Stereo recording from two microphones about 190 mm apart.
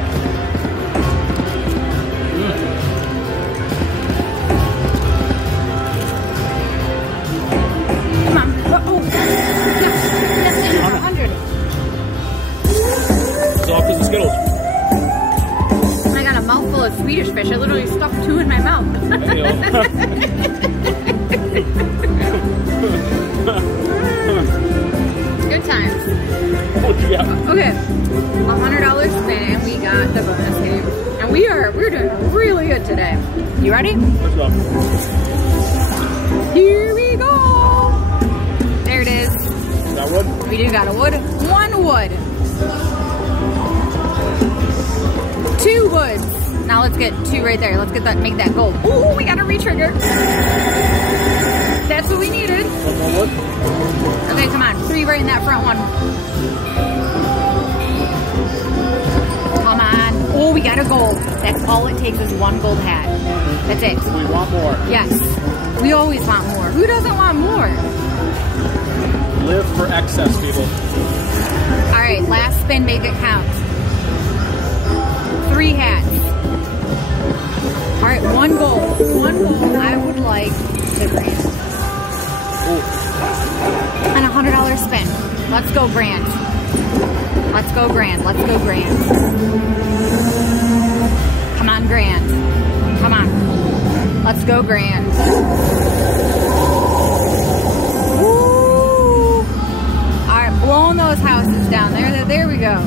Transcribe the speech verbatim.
Swedish fish. I literally stuffed two in my mouth. Good times. Oh, yeah. Okay, a hundred dollar spin, and we got the bonus game, and we are we're doing really good today. You ready? Let's go. Here we go. There it is. Got wood. We do got a wood. One wood. Two woods. Now let's get two right there. Let's get that, make that gold. Ooh, we got a re-trigger. That's what we needed. One more wood. Okay, come on. Three right in that front one. Come on. Oh, we got a gold. That's all it takes is one gold hat. That's it. We want more. Yes. We always want more. Who doesn't want more? Live for excess, people. All right, last spin, make it count. Three hats. All right, one gold. One gold. I would like the Grant. And a hundred dollar spin. Let's go, Grant. Let's go, Grant. Let's go, Grant. Come on, Grant. Come on. Let's go, Grant. Woo! All right, blowing those houses down there. There we go.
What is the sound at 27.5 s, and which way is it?
Music, 60° left (ahead or behind).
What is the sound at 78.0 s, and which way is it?
Speech, 50° left (ahead or behind).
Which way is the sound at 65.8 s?
50° left (ahead or behind).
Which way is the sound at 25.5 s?
70° left (ahead or behind).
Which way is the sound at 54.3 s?
50° left (ahead or behind).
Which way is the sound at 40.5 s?
50° left (ahead or behind).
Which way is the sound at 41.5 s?
50° left (ahead or behind).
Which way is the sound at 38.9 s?
50° left (ahead or behind).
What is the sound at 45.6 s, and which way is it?
Speech, 55° left (ahead or behind).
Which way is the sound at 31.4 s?
70° left (ahead or behind).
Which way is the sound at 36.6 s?
60° left (ahead or behind).